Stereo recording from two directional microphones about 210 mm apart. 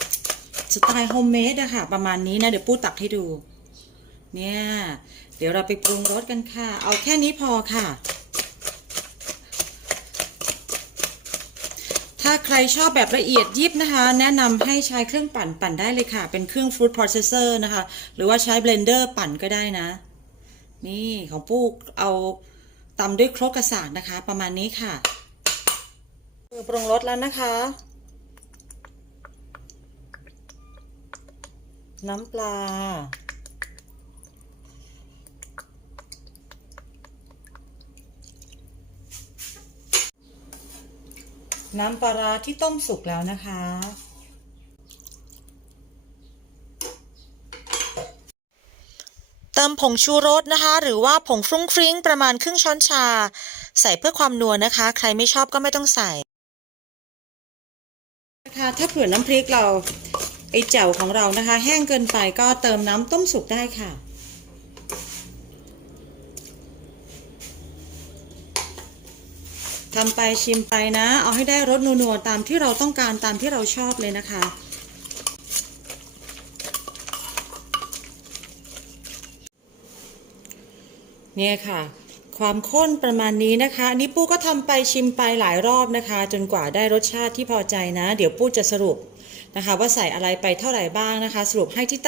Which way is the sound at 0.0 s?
Centre (ahead or behind).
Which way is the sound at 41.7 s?
50° left (ahead or behind).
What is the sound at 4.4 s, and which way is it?
A woman's voice, 45° right (ahead or behind).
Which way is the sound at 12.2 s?
55° right (ahead or behind).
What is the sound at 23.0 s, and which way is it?
A woman's voice, 50° right (ahead or behind).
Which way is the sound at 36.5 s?
10° left (ahead or behind).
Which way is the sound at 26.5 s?
Centre (ahead or behind).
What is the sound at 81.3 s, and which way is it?
A woman's voice, 40° right (ahead or behind).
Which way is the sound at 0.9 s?
50° right (ahead or behind).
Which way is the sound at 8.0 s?
10° left (ahead or behind).